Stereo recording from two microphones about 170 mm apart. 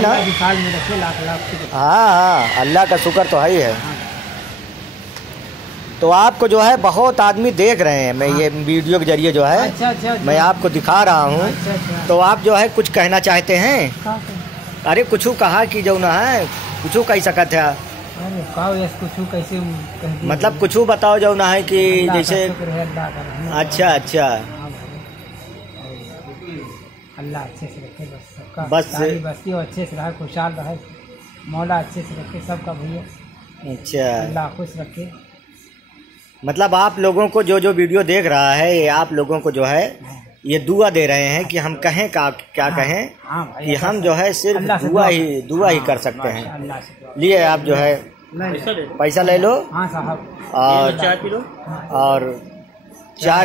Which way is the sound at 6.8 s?
20° right (ahead or behind).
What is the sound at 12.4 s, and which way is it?
A man's voice, 5° right (ahead or behind).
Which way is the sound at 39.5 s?
5° right (ahead or behind).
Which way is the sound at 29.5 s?
15° left (ahead or behind).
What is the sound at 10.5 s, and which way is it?
Speech, 20° right (ahead or behind).